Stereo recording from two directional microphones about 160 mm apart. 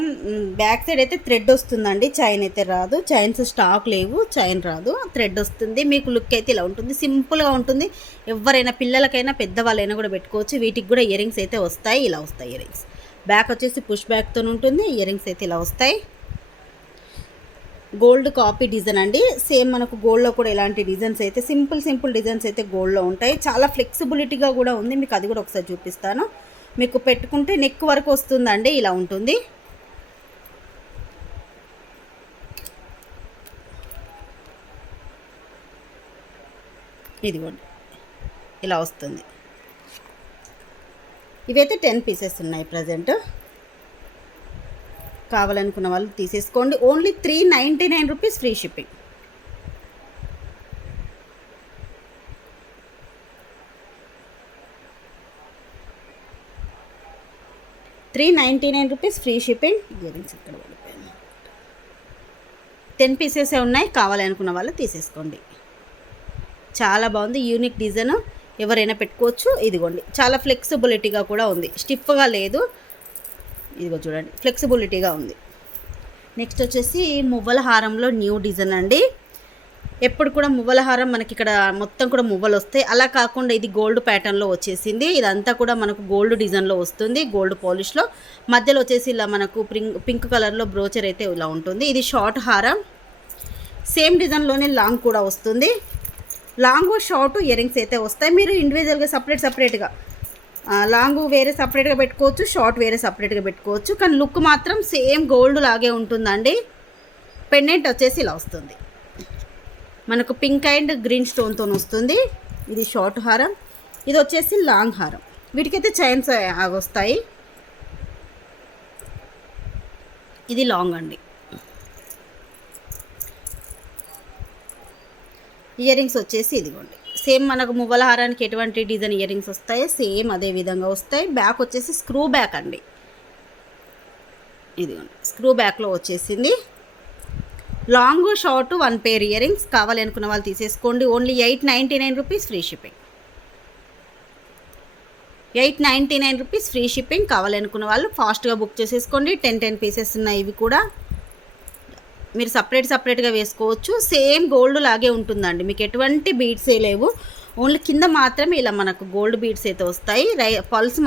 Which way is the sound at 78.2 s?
20° right (ahead or behind).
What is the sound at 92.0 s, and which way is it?
A woman's voice, centre (ahead or behind).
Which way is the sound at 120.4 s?
5° left (ahead or behind).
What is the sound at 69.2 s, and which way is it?
Speech, 10° left (ahead or behind).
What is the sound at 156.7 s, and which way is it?
Speech, 35° left (ahead or behind).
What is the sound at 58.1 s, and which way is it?
A woman's voice, 15° left (ahead or behind).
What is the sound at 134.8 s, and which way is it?
A woman's voice, 5° left (ahead or behind).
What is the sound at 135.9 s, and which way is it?
A woman's voice, 25° left (ahead or behind).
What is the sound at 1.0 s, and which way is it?
A woman's voice, 15° left (ahead or behind).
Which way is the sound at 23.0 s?
15° left (ahead or behind).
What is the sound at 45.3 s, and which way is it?
A woman's voice, 20° left (ahead or behind).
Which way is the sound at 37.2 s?
10° left (ahead or behind).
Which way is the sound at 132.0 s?
5° left (ahead or behind).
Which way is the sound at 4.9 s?
10° left (ahead or behind).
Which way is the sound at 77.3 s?
5° left (ahead or behind).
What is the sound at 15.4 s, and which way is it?
A woman's voice, 10° right (ahead or behind).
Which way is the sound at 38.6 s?
5° left (ahead or behind).